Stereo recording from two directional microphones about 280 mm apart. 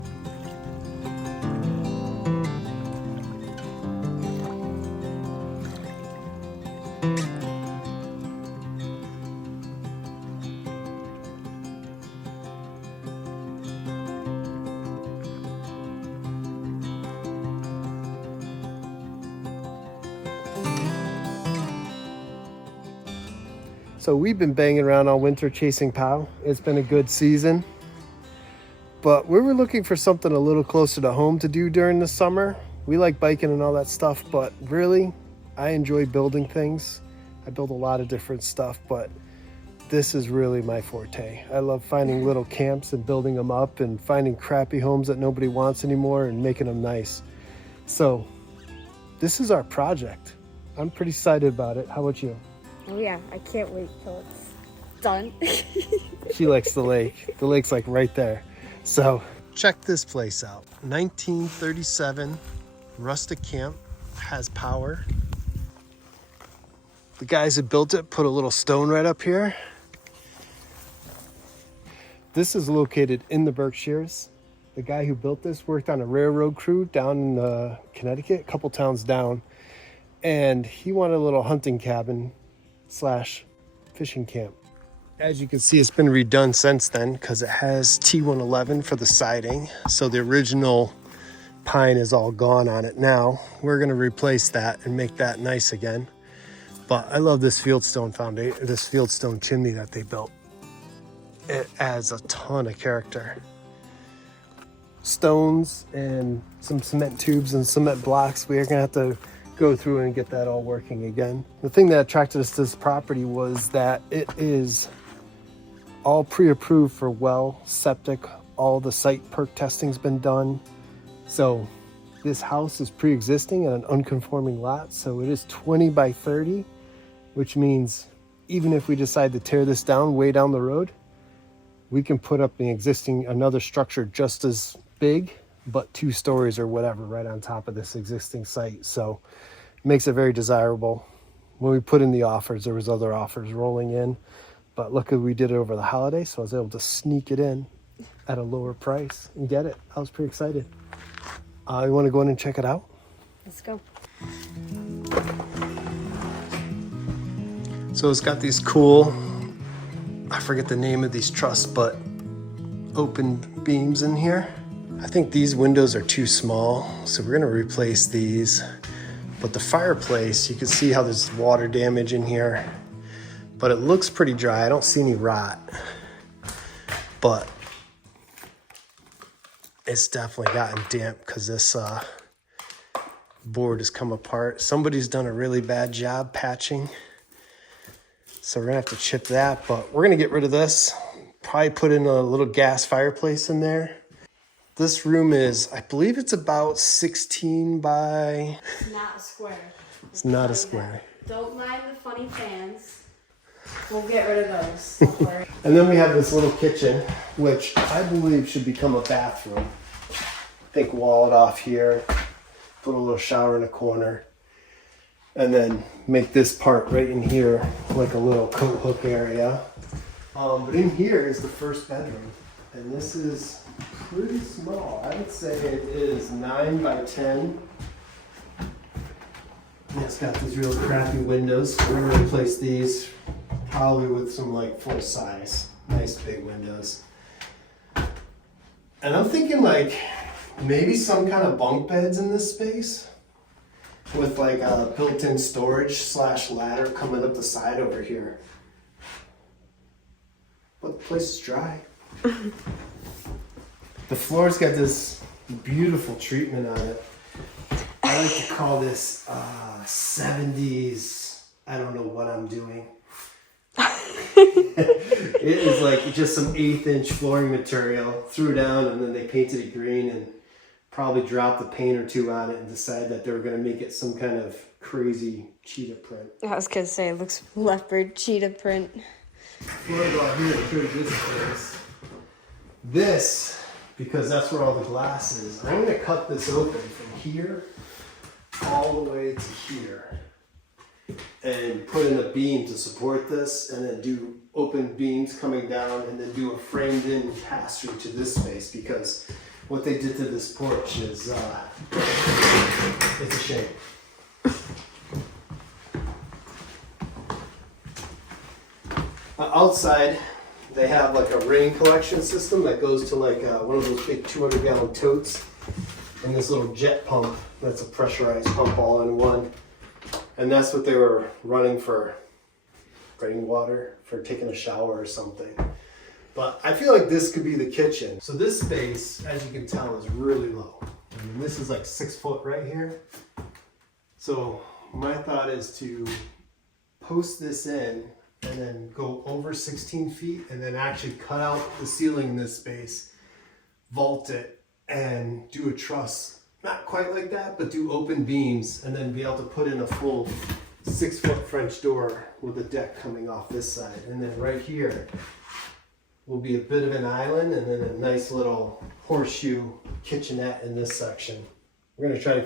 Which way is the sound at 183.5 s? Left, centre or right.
Centre.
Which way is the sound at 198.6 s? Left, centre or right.
Centre.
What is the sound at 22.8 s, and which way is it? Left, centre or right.
Music, centre.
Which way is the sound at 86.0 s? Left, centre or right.
Centre.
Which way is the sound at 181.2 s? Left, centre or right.
Centre.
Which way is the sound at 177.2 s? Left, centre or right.
Centre.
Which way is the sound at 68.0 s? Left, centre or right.
Centre.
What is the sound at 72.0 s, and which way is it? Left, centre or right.
Speech, centre.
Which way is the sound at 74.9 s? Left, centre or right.
Centre.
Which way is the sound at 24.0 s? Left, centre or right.
Centre.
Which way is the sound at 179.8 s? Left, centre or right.
Centre.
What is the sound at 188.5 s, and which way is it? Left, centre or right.
Speech, centre.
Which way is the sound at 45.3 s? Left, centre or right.
Centre.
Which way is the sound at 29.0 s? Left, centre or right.
Centre.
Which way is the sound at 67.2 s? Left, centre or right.
Centre.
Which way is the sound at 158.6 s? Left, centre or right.
Centre.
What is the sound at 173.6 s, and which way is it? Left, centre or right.
Speech, centre.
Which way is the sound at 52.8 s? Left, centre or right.
Centre.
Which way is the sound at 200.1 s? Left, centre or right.
Left.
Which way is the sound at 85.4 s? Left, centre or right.
Right.